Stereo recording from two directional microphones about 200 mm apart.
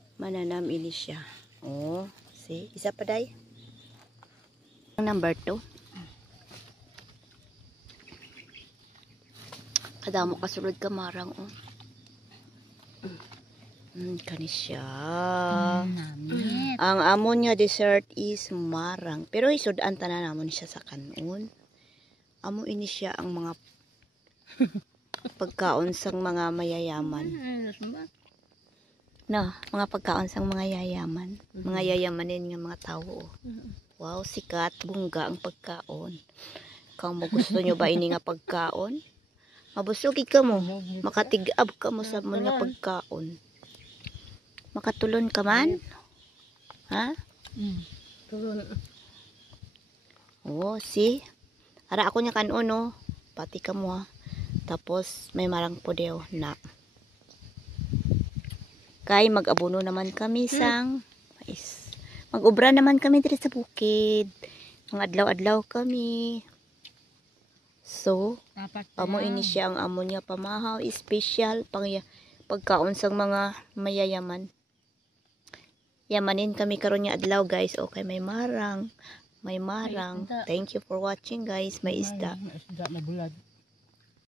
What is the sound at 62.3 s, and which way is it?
Speech, 10° left (ahead or behind).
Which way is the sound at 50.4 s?
5° left (ahead or behind).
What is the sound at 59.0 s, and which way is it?
Speech, 5° left (ahead or behind).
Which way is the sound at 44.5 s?
5° left (ahead or behind).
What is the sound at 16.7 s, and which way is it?
Speech, centre (ahead or behind).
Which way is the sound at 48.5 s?
20° left (ahead or behind).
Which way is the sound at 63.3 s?
10° left (ahead or behind).